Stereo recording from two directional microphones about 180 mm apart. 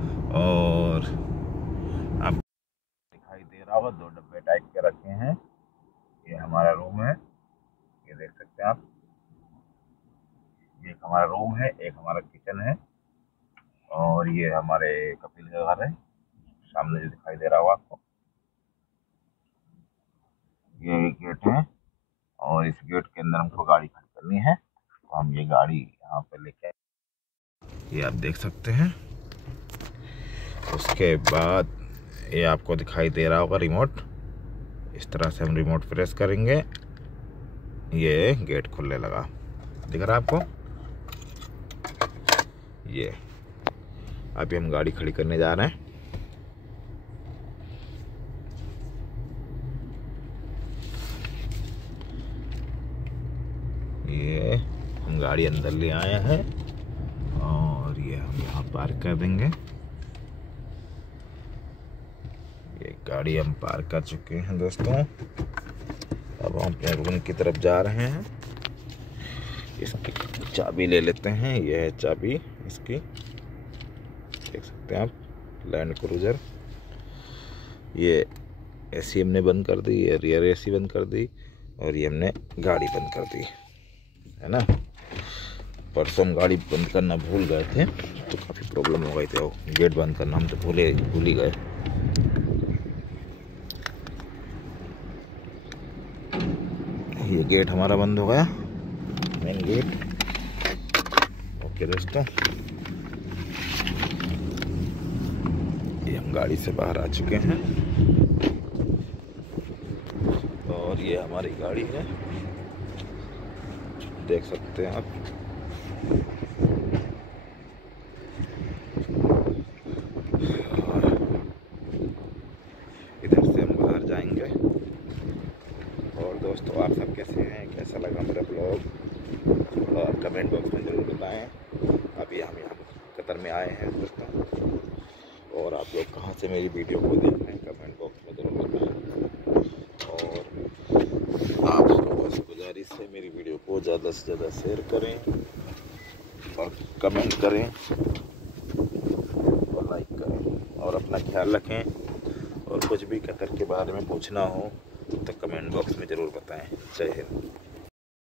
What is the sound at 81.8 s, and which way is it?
Speech, 15° left (ahead or behind).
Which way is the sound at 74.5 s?
10° left (ahead or behind).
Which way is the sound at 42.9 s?
Centre (ahead or behind).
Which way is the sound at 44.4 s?
5° left (ahead or behind).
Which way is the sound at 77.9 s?
20° left (ahead or behind).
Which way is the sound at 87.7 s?
45° left (ahead or behind).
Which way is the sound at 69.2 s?
10° left (ahead or behind).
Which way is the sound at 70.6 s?
5° right (ahead or behind).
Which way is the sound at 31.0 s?
5° right (ahead or behind).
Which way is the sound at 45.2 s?
15° left (ahead or behind).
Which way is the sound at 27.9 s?
5° left (ahead or behind).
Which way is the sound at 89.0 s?
15° left (ahead or behind).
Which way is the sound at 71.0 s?
10° left (ahead or behind).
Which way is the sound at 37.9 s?
5° right (ahead or behind).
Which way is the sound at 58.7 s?
Centre (ahead or behind).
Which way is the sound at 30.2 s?
10° right (ahead or behind).